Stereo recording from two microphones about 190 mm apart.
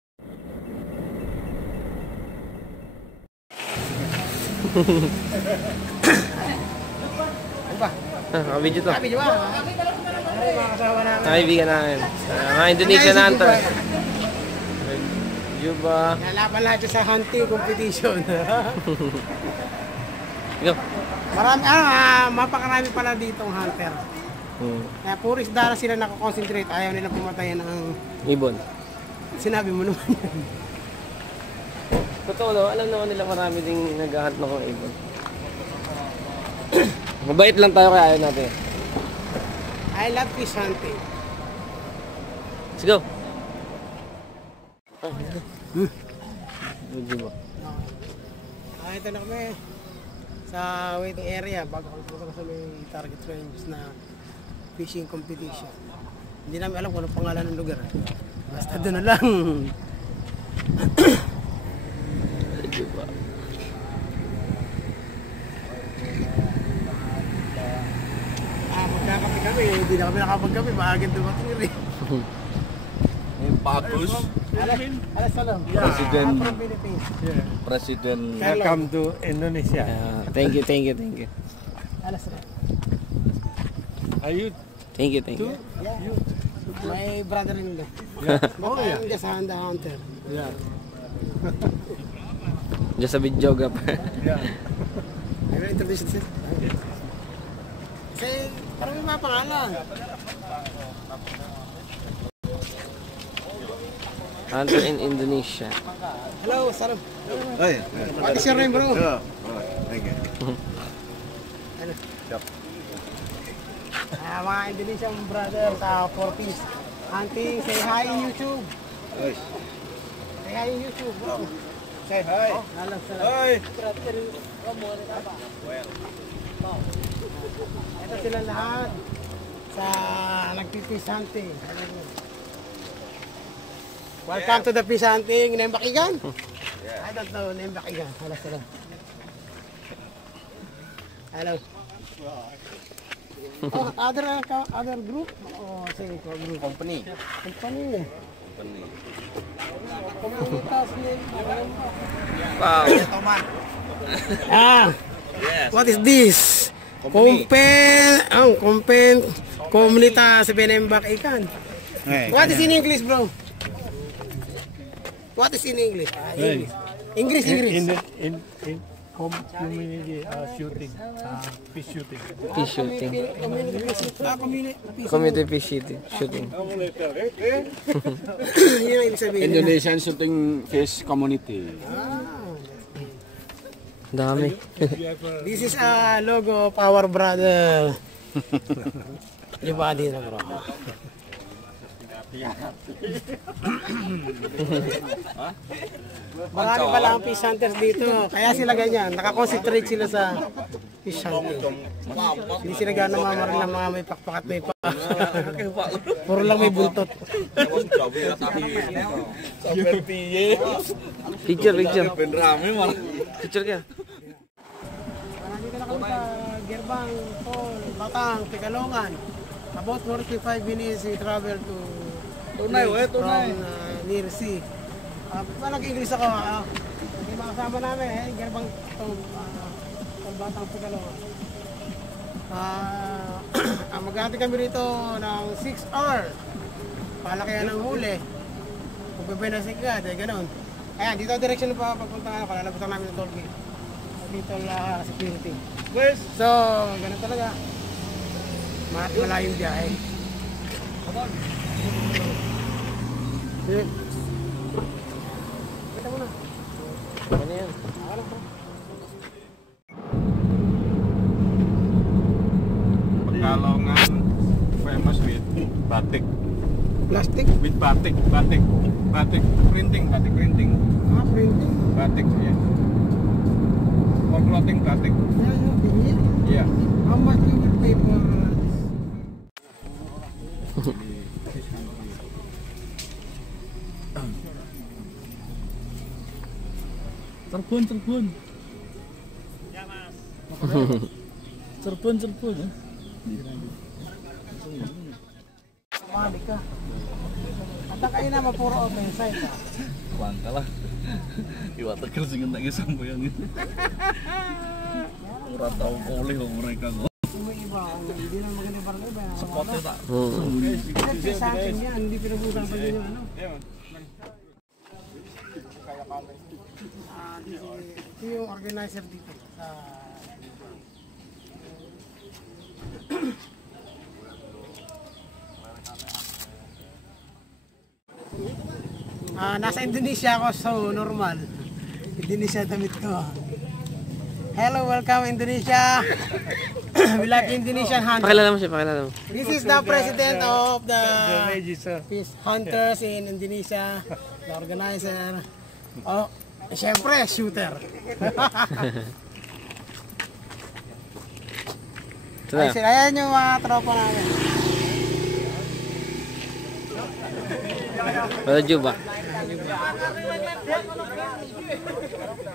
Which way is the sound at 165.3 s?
60° left (ahead or behind).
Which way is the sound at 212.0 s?
60° left (ahead or behind).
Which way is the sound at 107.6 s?
60° right (ahead or behind).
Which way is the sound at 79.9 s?
40° left (ahead or behind).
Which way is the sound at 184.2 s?
15° left (ahead or behind).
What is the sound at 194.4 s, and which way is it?
Speech, 60° left (ahead or behind).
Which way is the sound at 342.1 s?
30° left (ahead or behind).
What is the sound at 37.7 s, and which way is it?
Speech, 25° right (ahead or behind).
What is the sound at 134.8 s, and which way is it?
Speech, 20° right (ahead or behind).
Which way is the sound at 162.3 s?
55° left (ahead or behind).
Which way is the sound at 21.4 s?
15° right (ahead or behind).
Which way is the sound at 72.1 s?
25° right (ahead or behind).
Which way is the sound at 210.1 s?
35° left (ahead or behind).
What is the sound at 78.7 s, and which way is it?
Speech, 10° left (ahead or behind).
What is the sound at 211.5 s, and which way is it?
A man's voice, 5° left (ahead or behind).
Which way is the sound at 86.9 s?
30° left (ahead or behind).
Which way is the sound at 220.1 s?
Centre (ahead or behind).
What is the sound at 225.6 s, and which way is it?
A man's voice, 5° right (ahead or behind).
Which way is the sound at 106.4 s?
35° right (ahead or behind).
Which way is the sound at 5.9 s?
Centre (ahead or behind).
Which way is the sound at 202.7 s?
10° left (ahead or behind).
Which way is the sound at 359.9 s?
Centre (ahead or behind).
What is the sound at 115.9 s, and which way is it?
Speech, 20° left (ahead or behind).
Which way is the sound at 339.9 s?
20° left (ahead or behind).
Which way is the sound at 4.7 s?
10° right (ahead or behind).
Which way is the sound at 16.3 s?
60° right (ahead or behind).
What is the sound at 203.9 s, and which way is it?
A man's voice, centre (ahead or behind).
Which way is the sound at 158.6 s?
65° left (ahead or behind).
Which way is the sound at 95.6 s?
65° left (ahead or behind).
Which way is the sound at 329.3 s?
Centre (ahead or behind).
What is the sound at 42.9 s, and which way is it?
Speech, 5° right (ahead or behind).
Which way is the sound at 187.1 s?
20° right (ahead or behind).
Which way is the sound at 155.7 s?
65° left (ahead or behind).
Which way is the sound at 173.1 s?
35° left (ahead or behind).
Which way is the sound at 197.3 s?
40° left (ahead or behind).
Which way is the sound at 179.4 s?
50° right (ahead or behind).